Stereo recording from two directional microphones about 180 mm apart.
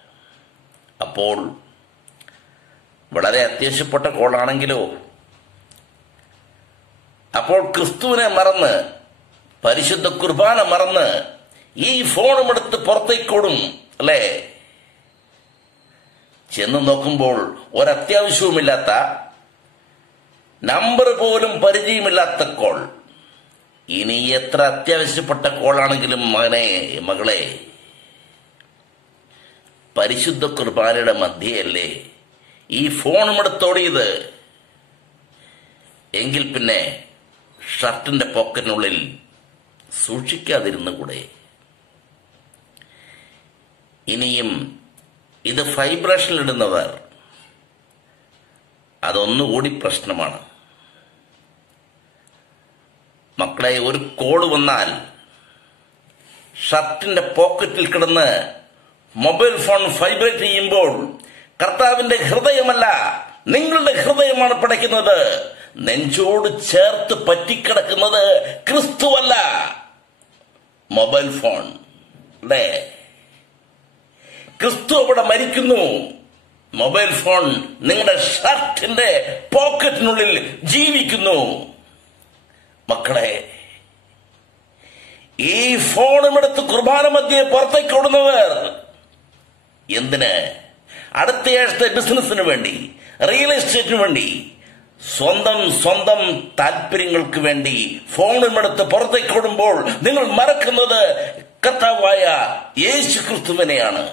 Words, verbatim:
അപ്പോൾ വളരെ അത്യാവശ്യപ്പെട്ട കോളാണെങ്കിലോ, അപ്പോൾ ക്രിസ്തുവിനെ മറന്ന്, പരിശുദ്ധ കുർബാന മറന്ന് ഈ ഫോണും എടുത്ത് പുറത്തേക്കോടും അല്ലേ? ചെന്ന് നോക്കുമ്പോൾ ഒരത്യാവശ്യവുമില്ലാത്ത, നമ്പർ പോലും പരിചയമില്ലാത്ത കോൾ. ഇനി എത്ര അത്യാവശ്യപ്പെട്ട കോളാണെങ്കിലും മകനെ, മകളെ, പരിശുദ്ധ കുർബാനയുടെ മധ്യയല്ലേ ഈ ഫോണും എടുത്തോടിയത്? എങ്കിൽ പിന്നെ ഷർട്ടിന്റെ പോക്കറ്റിനുള്ളിൽ സൂക്ഷിക്കാതിരുന്നു കൂടെ? ഇനിയും ഇത് വൈബ്രേഷനിലിടുന്നവർ, അതൊന്നുകൂടി പ്രശ്നമാണ്. മക്കളെ, ഒരു കോള് വന്നാൽ ഷർട്ടിന്റെ പോക്കറ്റിൽ കിടന്ന് മൊബൈൽ ഫോൺ വൈബ്രേറ്റ് ചെയ്യുമ്പോൾ കർത്താവിന്റെ ഹൃദയമല്ല, നിങ്ങളുടെ ഹൃദയമാണ് പിടയ്ക്കുന്നത്. നെഞ്ചോട് ചേർത്ത് പറ്റിക്കിടക്കുന്നത് ക്രിസ്തുവല്ല, മൊബൈൽ ഫോൺ അല്ലേ? ക്രിസ്തു അവിടെ മരിക്കുന്നു. മൊബൈൽ ഫോൺ നിങ്ങളുടെ ഷർട്ടിന്റെ പോക്കറ്റിനുള്ളിൽ ജീവിക്കുന്നു. മക്കളെ, ഈ ഫോണും എടുത്ത് കുർബാന മധ്യേ പുറത്തേക്ക് ഓടുന്നവർ എന്തിന്? അടുത്തയാഴ്ചത്തെ ബിസിനസിന് വേണ്ടി, റിയൽ എസ്റ്റേറ്റിന് വേണ്ടി, സ്വന്തം സ്വന്തം താല്പര്യങ്ങൾക്ക് വേണ്ടി ഫോണും എടുത്ത് പുറത്തേക്ക് ഓടുമ്പോൾ നിങ്ങൾ മറക്കുന്നത് കർത്താവായ യേശു ക്രിസ്തുവിനെയാണ്.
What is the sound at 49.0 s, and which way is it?
A man's voice, 15° right (ahead or behind).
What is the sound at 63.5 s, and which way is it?
Speech, 15° right (ahead or behind).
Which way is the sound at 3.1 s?
15° right (ahead or behind).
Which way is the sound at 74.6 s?
15° right (ahead or behind).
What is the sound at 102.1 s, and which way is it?
A man's voice, 15° right (ahead or behind).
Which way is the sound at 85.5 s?
10° right (ahead or behind).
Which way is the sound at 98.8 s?
15° right (ahead or behind).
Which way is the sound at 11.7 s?
15° right (ahead or behind).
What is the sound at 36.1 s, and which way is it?
A man's voice, 20° right (ahead or behind).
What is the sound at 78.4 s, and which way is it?
Speech, 15° right (ahead or behind).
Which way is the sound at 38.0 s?
20° right (ahead or behind).